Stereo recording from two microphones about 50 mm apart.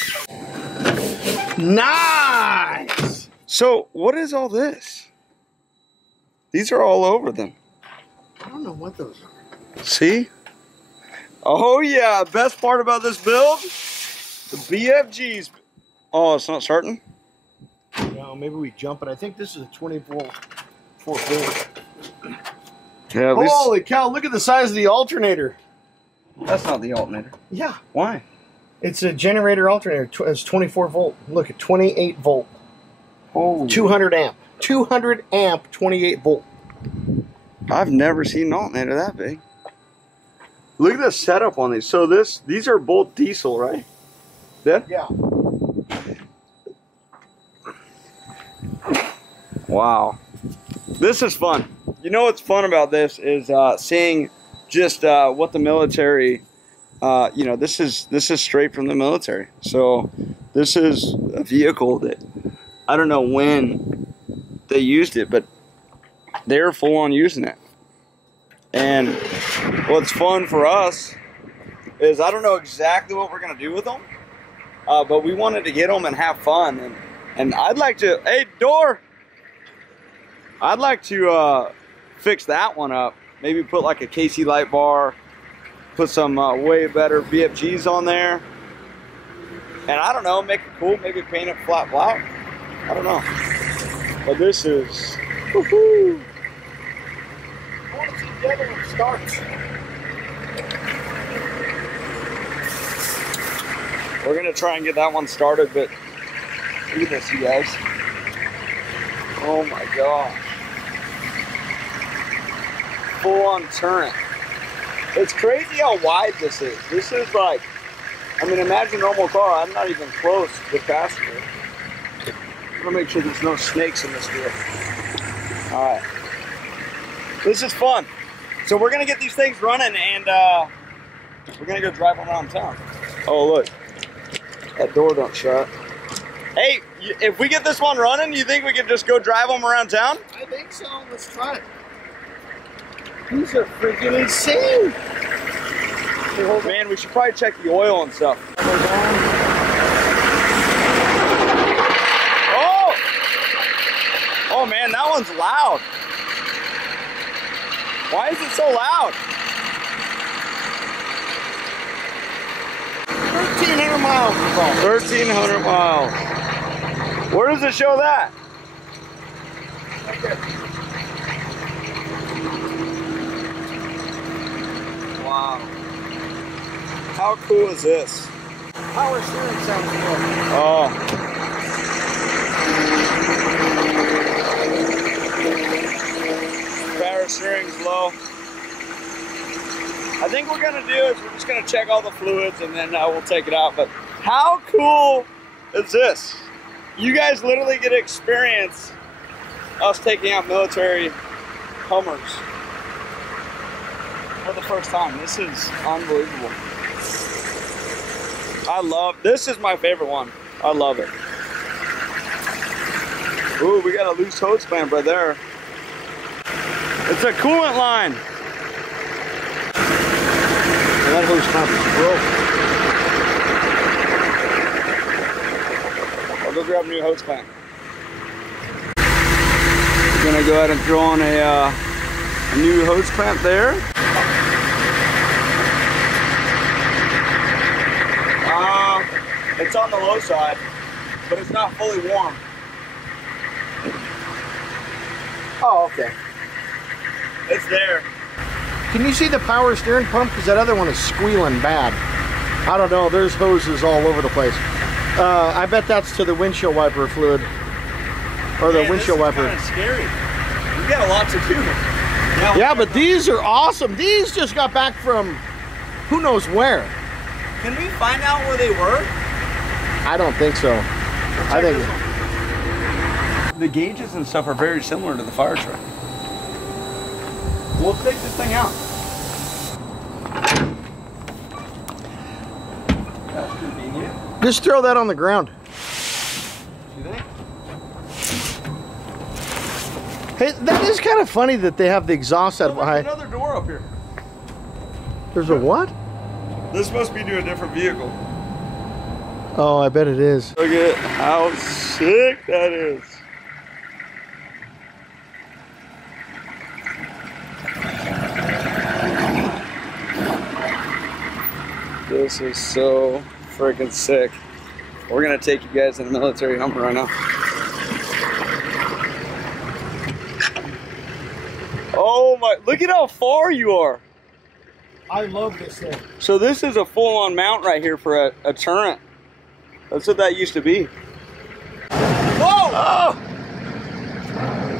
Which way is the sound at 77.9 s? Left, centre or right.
Centre.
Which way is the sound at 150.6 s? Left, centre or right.
Centre.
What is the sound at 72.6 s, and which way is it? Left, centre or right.
Speech, centre.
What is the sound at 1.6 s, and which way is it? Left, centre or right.
Speech, left.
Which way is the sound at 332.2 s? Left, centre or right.
Centre.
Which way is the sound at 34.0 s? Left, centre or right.
Right.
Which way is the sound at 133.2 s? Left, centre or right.
Centre.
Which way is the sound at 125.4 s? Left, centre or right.
Centre.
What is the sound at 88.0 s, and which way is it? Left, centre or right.
Speech, centre.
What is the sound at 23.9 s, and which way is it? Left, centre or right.
Speech, centre.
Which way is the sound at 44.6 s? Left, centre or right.
Right.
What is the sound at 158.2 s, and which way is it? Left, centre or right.
Speech, centre.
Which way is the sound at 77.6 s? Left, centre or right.
Right.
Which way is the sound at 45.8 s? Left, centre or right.
Centre.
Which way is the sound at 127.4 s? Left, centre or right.
Centre.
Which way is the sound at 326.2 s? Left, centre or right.
Left.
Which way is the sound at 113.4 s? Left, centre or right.
Centre.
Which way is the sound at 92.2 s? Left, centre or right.
Centre.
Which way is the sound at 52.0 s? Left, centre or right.
Centre.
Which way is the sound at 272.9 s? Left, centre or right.
Centre.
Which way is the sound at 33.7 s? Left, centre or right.
Centre.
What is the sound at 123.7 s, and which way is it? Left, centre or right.
Speech, centre.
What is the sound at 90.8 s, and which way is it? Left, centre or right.
Speech, centre.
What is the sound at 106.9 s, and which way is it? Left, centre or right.
Speech, centre.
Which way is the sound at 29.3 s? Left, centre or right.
Right.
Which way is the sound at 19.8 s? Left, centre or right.
Centre.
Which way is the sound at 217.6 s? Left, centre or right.
Left.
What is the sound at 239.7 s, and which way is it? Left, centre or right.
Speech, centre.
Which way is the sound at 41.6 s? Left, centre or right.
Right.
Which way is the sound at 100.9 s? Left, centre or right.
Centre.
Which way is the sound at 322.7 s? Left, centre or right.
Left.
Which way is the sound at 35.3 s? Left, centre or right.
Right.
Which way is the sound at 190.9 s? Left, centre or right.
Centre.